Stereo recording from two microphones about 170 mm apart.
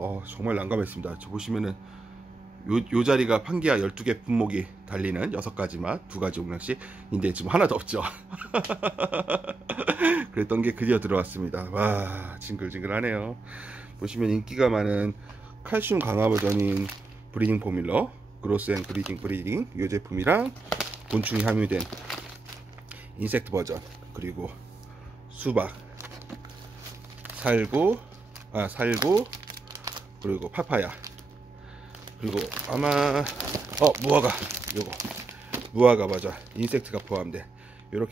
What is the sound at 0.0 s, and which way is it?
Speech, 10° right (ahead or behind).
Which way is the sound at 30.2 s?
10° right (ahead or behind).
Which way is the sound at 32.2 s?
5° right (ahead or behind).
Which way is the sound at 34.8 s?
20° right (ahead or behind).